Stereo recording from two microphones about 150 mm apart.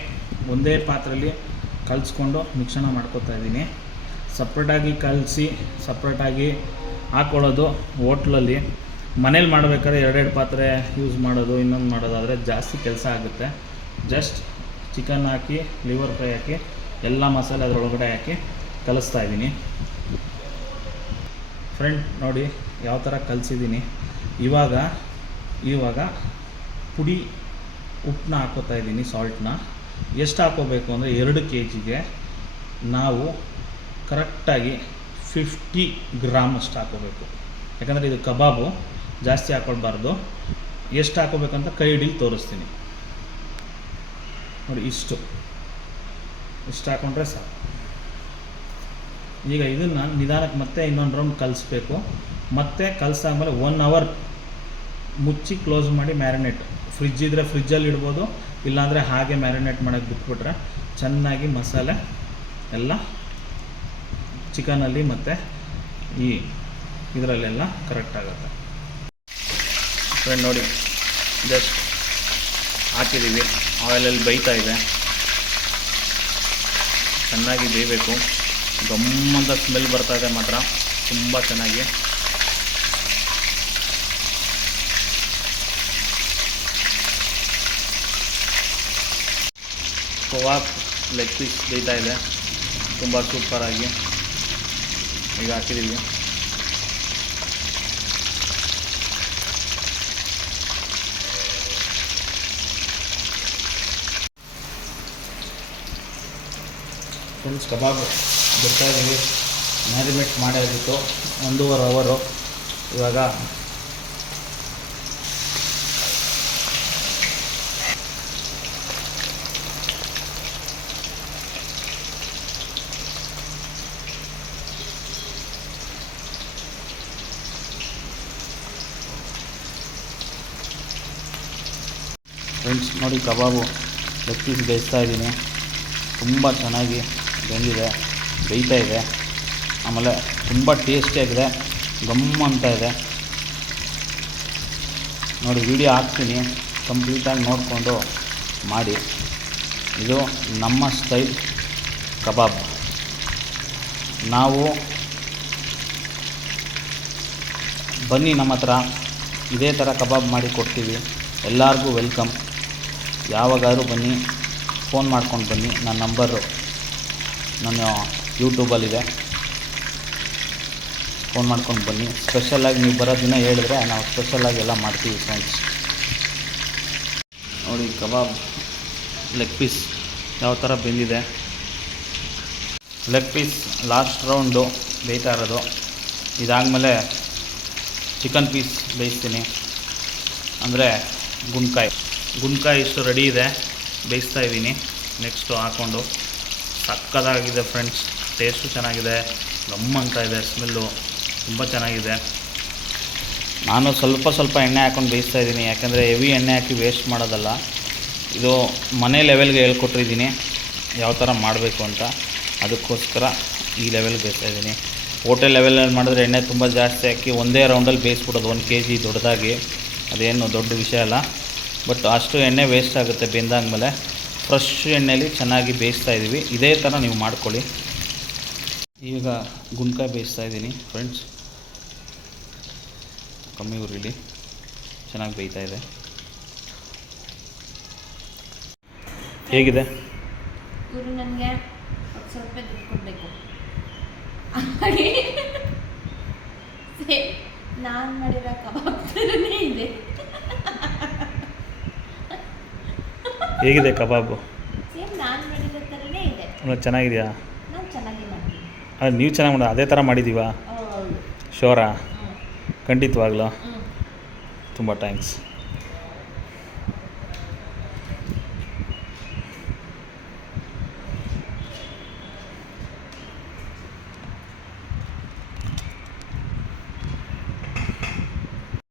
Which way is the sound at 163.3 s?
Centre (ahead or behind).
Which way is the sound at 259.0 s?
10° right (ahead or behind).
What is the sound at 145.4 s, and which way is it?
Frying, centre (ahead or behind).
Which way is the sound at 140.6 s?
Centre (ahead or behind).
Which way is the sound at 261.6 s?
5° right (ahead or behind).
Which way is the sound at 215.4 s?
Centre (ahead or behind).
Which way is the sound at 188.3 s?
Centre (ahead or behind).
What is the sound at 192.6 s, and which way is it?
Speech, 5° left (ahead or behind).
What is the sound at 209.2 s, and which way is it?
Speech, centre (ahead or behind).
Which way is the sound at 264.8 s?
5° right (ahead or behind).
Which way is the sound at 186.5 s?
Centre (ahead or behind).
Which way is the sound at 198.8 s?
5° left (ahead or behind).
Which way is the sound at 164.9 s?
Centre (ahead or behind).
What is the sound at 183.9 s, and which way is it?
Speech, 5° left (ahead or behind).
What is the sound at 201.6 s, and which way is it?
Speech, 5° left (ahead or behind).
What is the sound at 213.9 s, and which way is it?
Speech, centre (ahead or behind).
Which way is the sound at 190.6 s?
Centre (ahead or behind).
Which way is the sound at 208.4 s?
5° left (ahead or behind).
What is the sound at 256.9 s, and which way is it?
A man's voice, 5° right (ahead or behind).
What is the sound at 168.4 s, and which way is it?
Speech, centre (ahead or behind).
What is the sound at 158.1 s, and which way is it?
Frying, centre (ahead or behind).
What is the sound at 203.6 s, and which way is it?
Speech, 5° left (ahead or behind).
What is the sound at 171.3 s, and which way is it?
Speech, centre (ahead or behind).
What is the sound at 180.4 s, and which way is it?
Speech, 15° left (ahead or behind).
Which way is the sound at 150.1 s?
Centre (ahead or behind).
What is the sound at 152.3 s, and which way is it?
Frying, centre (ahead or behind).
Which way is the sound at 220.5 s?
Centre (ahead or behind).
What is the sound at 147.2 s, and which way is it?
Frying, centre (ahead or behind).